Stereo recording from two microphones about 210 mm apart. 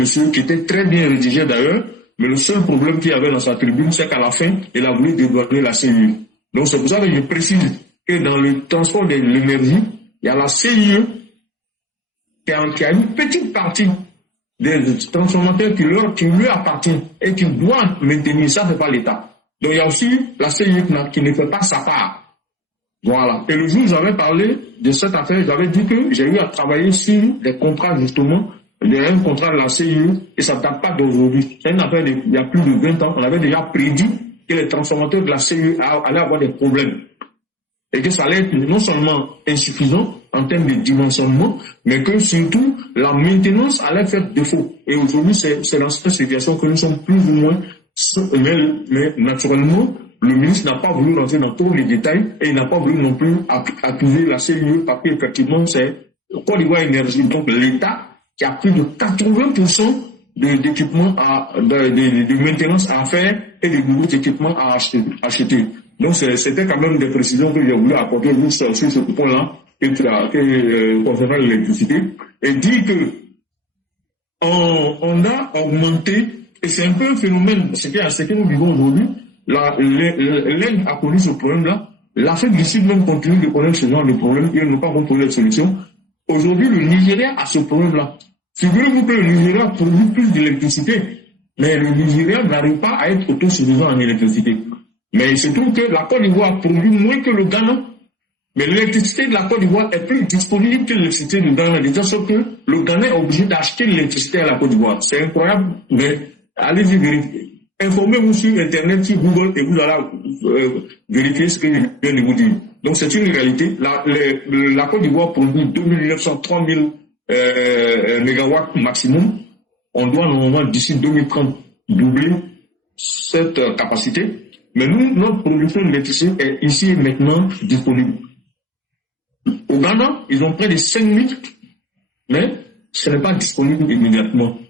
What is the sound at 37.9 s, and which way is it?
A man's voice, 50° left (ahead or behind).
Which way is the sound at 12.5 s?
55° left (ahead or behind).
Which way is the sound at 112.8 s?
55° left (ahead or behind).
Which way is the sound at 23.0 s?
55° left (ahead or behind).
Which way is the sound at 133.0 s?
55° left (ahead or behind).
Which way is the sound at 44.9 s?
50° left (ahead or behind).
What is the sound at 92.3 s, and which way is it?
Speech, 55° left (ahead or behind).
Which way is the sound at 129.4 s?
50° left (ahead or behind).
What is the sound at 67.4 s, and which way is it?
A man's voice, 50° left (ahead or behind).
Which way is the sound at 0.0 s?
50° left (ahead or behind).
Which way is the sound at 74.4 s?
55° left (ahead or behind).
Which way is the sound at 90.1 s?
50° left (ahead or behind).